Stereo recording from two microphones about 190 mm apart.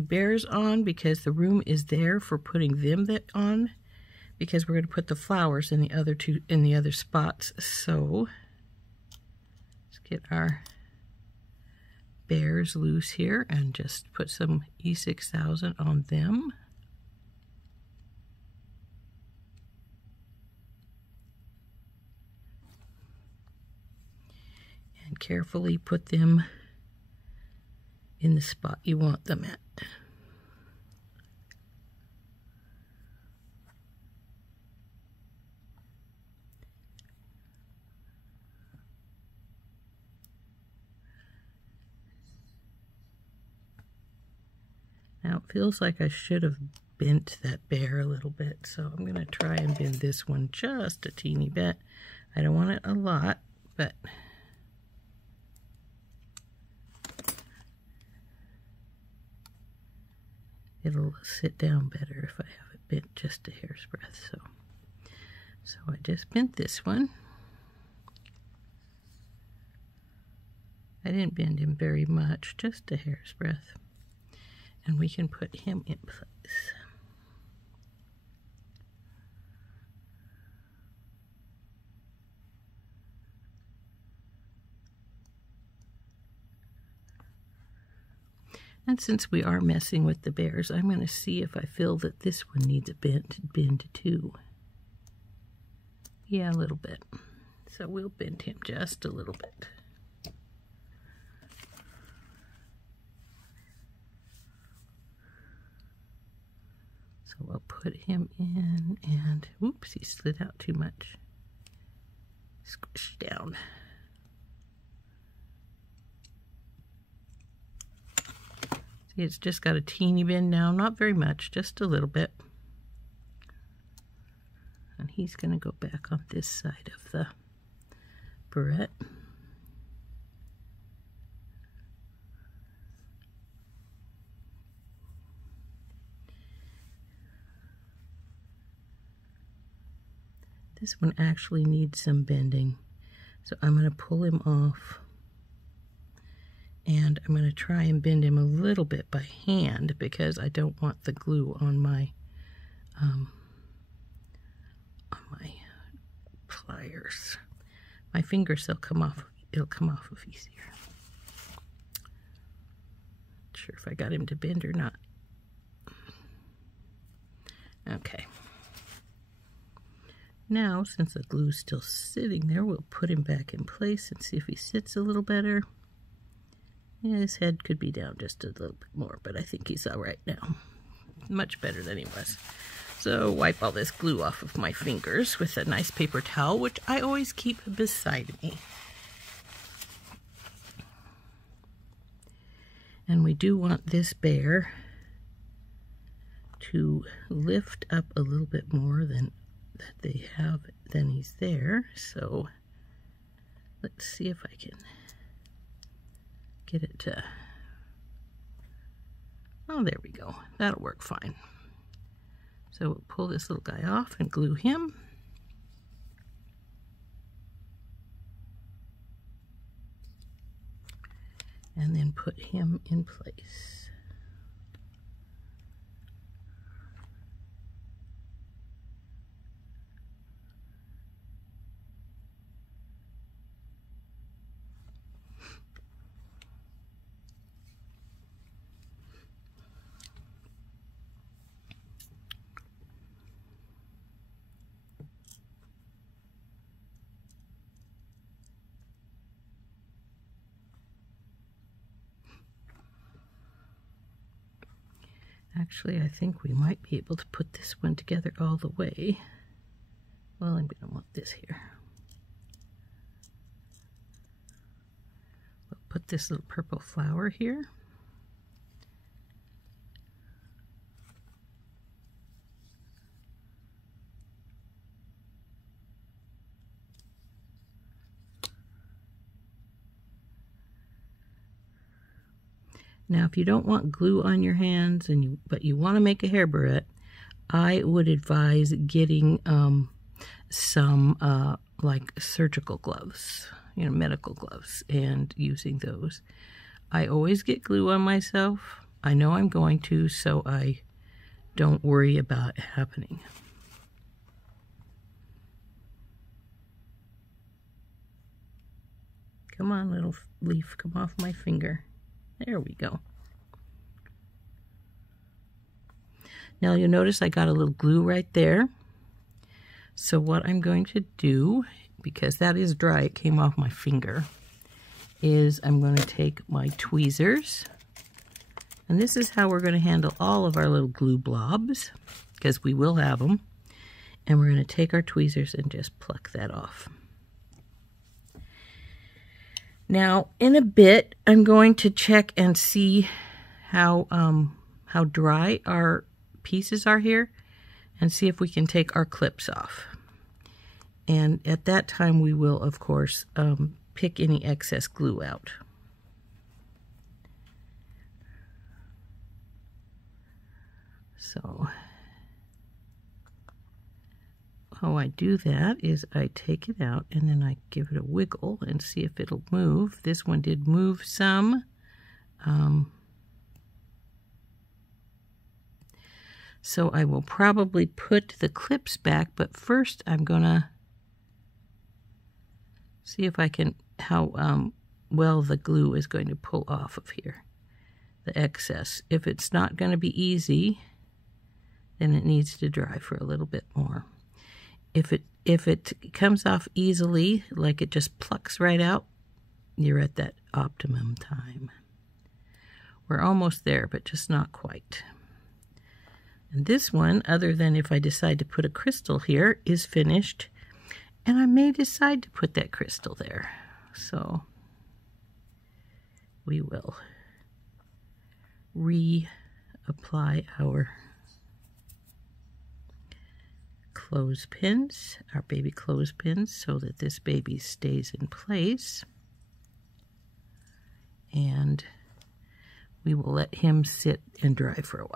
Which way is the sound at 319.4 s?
Centre (ahead or behind).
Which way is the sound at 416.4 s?
5° right (ahead or behind).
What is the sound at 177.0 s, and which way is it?
Speech, 15° right (ahead or behind).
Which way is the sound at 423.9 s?
5° right (ahead or behind).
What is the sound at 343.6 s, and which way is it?
Speech, 10° right (ahead or behind).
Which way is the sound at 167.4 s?
5° right (ahead or behind).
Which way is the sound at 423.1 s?
5° right (ahead or behind).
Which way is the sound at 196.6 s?
5° left (ahead or behind).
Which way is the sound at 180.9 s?
5° right (ahead or behind).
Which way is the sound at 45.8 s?
10° right (ahead or behind).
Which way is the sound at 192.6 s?
10° left (ahead or behind).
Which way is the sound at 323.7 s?
Centre (ahead or behind).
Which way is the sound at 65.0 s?
5° right (ahead or behind).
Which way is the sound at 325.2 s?
20° left (ahead or behind).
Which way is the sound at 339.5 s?
25° left (ahead or behind).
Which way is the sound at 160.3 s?
Centre (ahead or behind).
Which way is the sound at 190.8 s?
10° left (ahead or behind).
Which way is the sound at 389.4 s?
Centre (ahead or behind).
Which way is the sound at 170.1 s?
10° right (ahead or behind).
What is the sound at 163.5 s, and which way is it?
Speech, 5° right (ahead or behind).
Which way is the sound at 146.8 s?
5° right (ahead or behind).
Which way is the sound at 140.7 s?
10° right (ahead or behind).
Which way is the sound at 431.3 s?
Centre (ahead or behind).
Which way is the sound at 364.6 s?
5° right (ahead or behind).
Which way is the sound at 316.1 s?
Centre (ahead or behind).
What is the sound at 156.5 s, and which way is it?
Speech, 5° right (ahead or behind).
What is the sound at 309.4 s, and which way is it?
Speech, 10° left (ahead or behind).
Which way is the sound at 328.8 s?
10° right (ahead or behind).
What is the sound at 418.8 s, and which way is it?
Speech, 5° right (ahead or behind).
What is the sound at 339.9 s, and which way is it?
Speech, 10° left (ahead or behind).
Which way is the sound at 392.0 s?
Centre (ahead or behind).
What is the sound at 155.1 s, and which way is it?
Whispering, 5° right (ahead or behind).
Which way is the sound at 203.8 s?
5° left (ahead or behind).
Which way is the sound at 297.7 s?
Centre (ahead or behind).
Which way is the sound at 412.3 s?
5° right (ahead or behind).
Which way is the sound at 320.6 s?
10° right (ahead or behind).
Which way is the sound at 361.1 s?
10° right (ahead or behind).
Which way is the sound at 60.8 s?
10° right (ahead or behind).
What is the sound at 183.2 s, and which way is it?
Speech, centre (ahead or behind).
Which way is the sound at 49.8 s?
5° right (ahead or behind).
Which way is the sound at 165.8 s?
10° right (ahead or behind).